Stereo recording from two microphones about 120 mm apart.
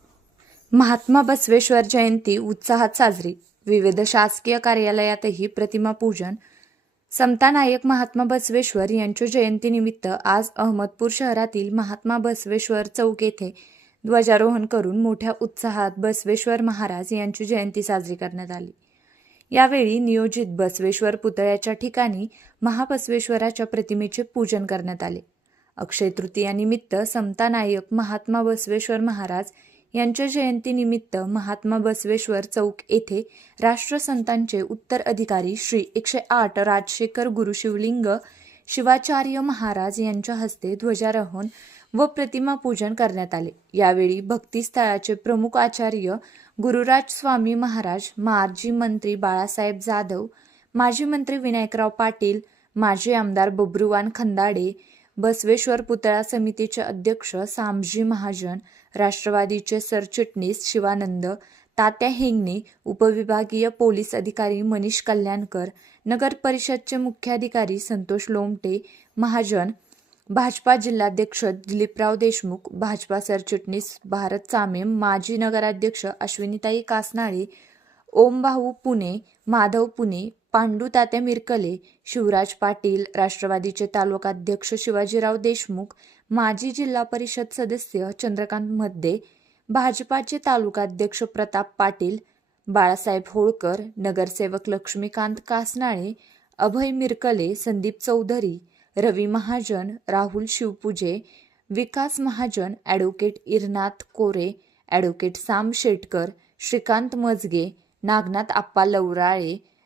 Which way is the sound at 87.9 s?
25° right (ahead or behind).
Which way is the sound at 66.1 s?
25° right (ahead or behind).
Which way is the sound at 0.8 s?
25° right (ahead or behind).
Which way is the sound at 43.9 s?
25° right (ahead or behind).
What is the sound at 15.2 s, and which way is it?
A woman's voice, 20° right (ahead or behind).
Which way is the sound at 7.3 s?
20° right (ahead or behind).